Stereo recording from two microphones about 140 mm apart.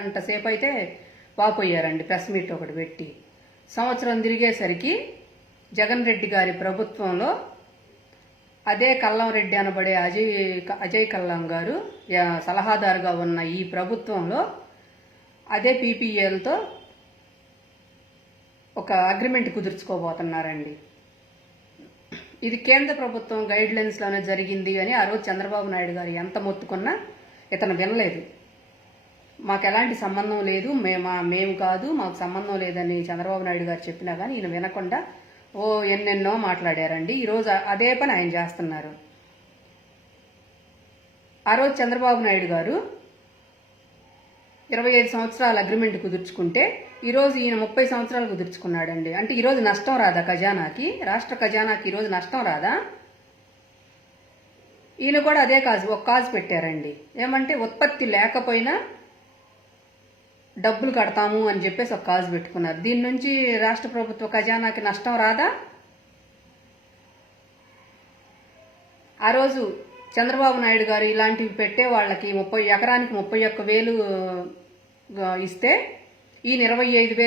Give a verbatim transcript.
గంట సేపు అయితే వాపోయారండి ప్రెస్ మీట్ ఒకటి పెట్టి. సంవత్సరం తిరిగేసరికి జగన్ రెడ్డి గారి ప్రభుత్వంలో అదే కల్లం రెడ్డి అనబడే అజయ్ అజయ్ కల్లం గారు సలహాదారుగా ఉన్న ఈ ప్రభుత్వంలో అదే పీపీఏలతో ఒక అగ్రిమెంట్ కుదుర్చుకోబోతున్నారండి. ఇది కేంద్ర ప్రభుత్వం గైడ్ లైన్స్లోనే జరిగింది అని ఆ రోజు చంద్రబాబు నాయుడు గారు ఎంత మొత్తుకున్నా ఇతను వినలేదు. మాకు ఎలాంటి సంబంధం లేదు, మేము మేము కాదు, మాకు సంబంధం లేదని చంద్రబాబు నాయుడు గారు చెప్పినా కానీ ఈయన వినకుండా ఓ ఎన్నెన్నో మాట్లాడారండి. ఈరోజు అదే పని ఆయన చేస్తున్నారు. ఆ రోజు చంద్రబాబు నాయుడు గారు ఇరవై ఐదు సంవత్సరాల అగ్రిమెంట్ కుదుర్చుకుంటే ఈరోజు ఈయన ముప్పై సంవత్సరాలు కుదుర్చుకున్నాడండి. అంటే ఈరోజు నష్టం రాదా ఖజానాకి, రాష్ట్ర ఖజానాకి ఈరోజు నష్టం రాదా? ఈయన కూడా అదే కాజు ఒక కాజు పెట్టారండి. ఏమంటే ఉత్పత్తి లేకపోయినా డబ్బులు కడతాము అని చెప్పేసి ఒక కాజు పెట్టుకున్నారు. దీని నుంచి రాష్ట్ర ప్రభుత్వ ఖజానాకి నష్టం రాదా? ఆ రోజు చంద్రబాబు నాయుడు గారు ఇలాంటివి పెట్టే వాళ్ళకి ముప్పై ఎకరానికి ముప్పై ఒక్క వేలు ఇస్తే ఈయన ఇరవై ఐదు వేలు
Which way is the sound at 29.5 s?
25° left (ahead or behind).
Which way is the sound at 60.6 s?
20° left (ahead or behind).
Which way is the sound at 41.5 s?
20° left (ahead or behind).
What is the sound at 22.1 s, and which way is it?
Speech, 20° left (ahead or behind).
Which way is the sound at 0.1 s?
20° left (ahead or behind).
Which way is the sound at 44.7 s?
20° left (ahead or behind).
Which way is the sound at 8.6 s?
20° left (ahead or behind).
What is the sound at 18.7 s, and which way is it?
A woman's voice, 20° left (ahead or behind).